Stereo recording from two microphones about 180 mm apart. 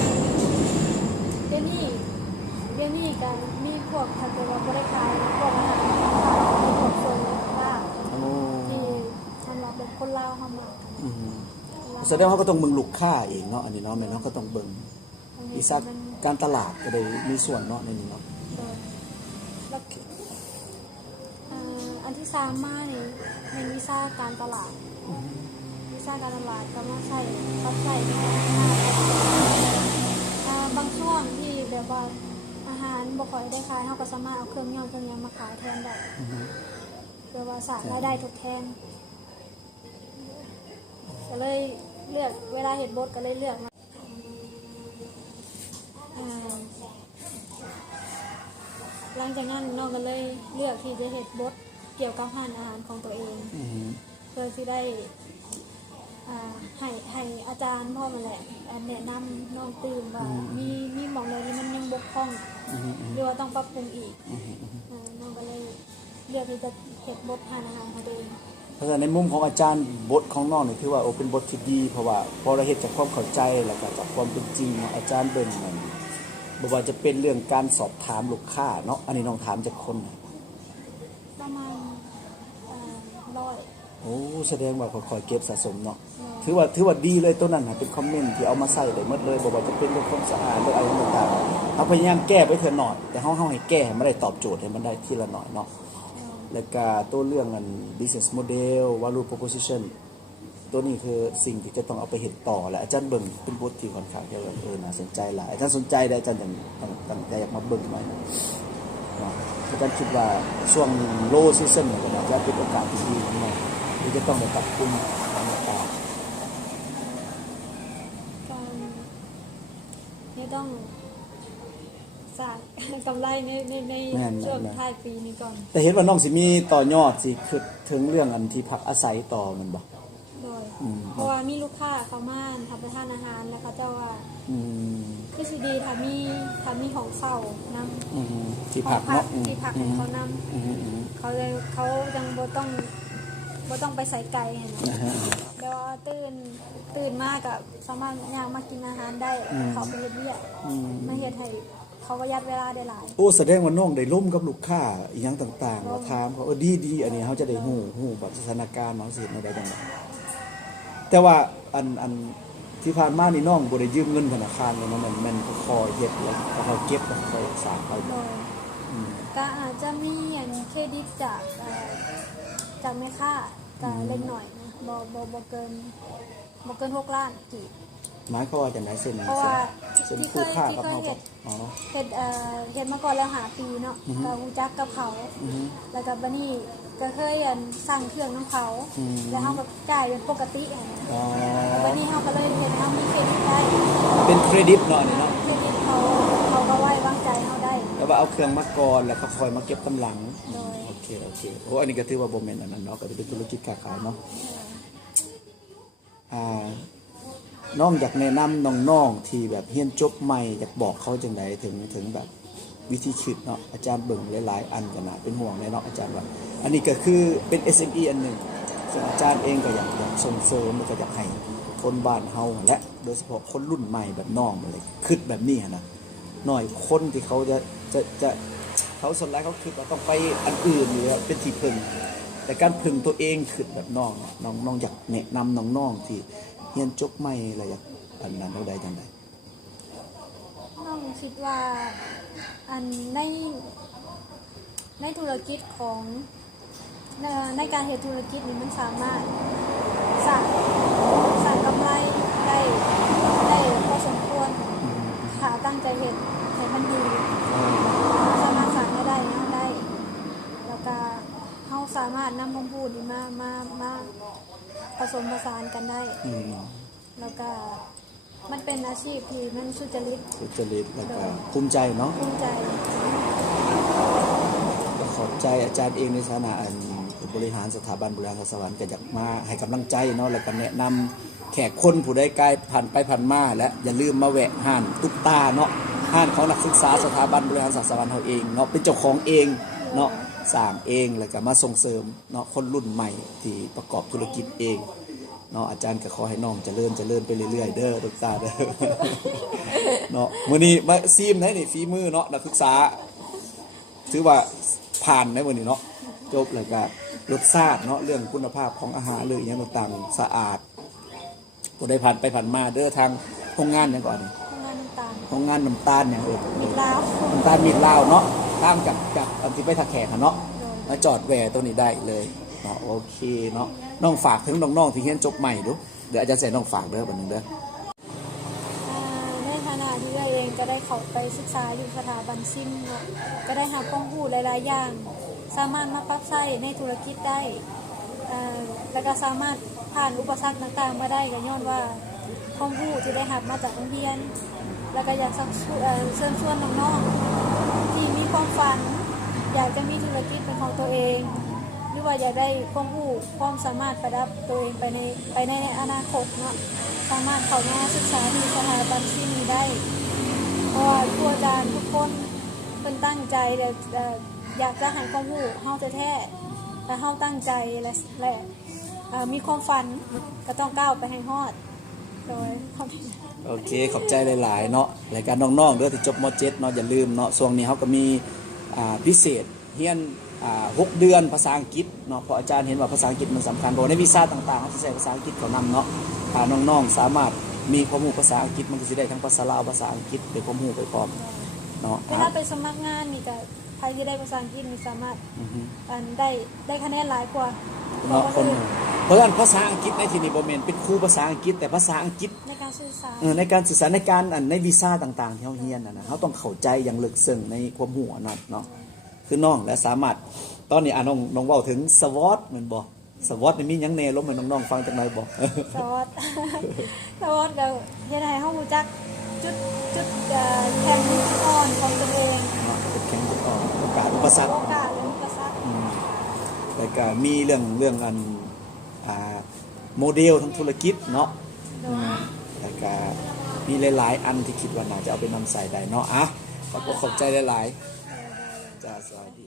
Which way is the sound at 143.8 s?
25° right (ahead or behind).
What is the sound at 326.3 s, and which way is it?
Speech, 15° left (ahead or behind).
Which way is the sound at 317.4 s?
35° left (ahead or behind).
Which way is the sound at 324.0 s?
35° left (ahead or behind).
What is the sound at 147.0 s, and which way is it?
A woman's voice, 20° right (ahead or behind).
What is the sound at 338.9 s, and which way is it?
Speech, 20° right (ahead or behind).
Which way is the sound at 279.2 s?
35° left (ahead or behind).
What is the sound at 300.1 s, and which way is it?
A man's voice, 35° left (ahead or behind).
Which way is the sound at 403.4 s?
35° left (ahead or behind).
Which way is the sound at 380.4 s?
35° left (ahead or behind).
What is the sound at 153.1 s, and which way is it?
Speech, 40° left (ahead or behind).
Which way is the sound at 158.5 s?
40° left (ahead or behind).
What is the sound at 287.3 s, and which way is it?
A man's voice, 35° left (ahead or behind).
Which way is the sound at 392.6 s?
20° right (ahead or behind).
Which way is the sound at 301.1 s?
40° left (ahead or behind).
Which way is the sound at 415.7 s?
25° right (ahead or behind).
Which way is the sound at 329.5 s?
20° right (ahead or behind).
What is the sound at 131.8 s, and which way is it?
A woman's voice, 30° right (ahead or behind).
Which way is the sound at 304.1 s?
35° left (ahead or behind).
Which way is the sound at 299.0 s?
20° right (ahead or behind).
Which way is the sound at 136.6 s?
30° right (ahead or behind).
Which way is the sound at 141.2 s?
20° right (ahead or behind).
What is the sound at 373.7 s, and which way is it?
Speech, 40° left (ahead or behind).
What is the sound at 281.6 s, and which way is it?
A man's voice, 35° left (ahead or behind).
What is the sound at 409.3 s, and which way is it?
Speech, 40° left (ahead or behind).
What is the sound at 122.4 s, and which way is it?
A woman's voice, 30° right (ahead or behind).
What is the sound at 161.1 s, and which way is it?
A man's voice, 40° left (ahead or behind).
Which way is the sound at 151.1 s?
20° right (ahead or behind).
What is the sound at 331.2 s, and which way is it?
Speech, 25° right (ahead or behind).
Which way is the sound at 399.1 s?
40° left (ahead or behind).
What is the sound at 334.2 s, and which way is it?
Speech, 25° right (ahead or behind).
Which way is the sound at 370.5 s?
25° right (ahead or behind).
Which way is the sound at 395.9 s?
20° right (ahead or behind).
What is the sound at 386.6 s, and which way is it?
Speech, 35° left (ahead or behind).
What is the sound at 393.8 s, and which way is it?
A woman's voice, 25° right (ahead or behind).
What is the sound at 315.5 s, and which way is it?
Speech, 35° left (ahead or behind).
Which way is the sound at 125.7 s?
25° left (ahead or behind).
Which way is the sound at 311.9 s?
35° left (ahead or behind).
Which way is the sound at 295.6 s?
35° left (ahead or behind).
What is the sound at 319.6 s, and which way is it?
Speech, 35° left (ahead or behind).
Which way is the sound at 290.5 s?
35° left (ahead or behind).